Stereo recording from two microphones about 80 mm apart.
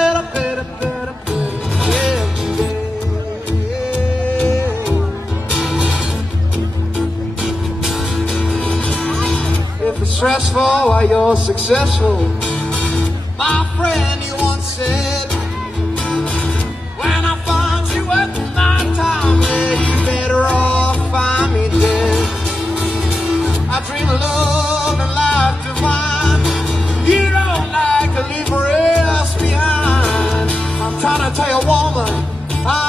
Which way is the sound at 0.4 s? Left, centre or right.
Centre.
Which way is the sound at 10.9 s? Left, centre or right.
Centre.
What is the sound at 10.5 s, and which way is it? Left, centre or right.
Speech, centre.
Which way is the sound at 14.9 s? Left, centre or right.
Centre.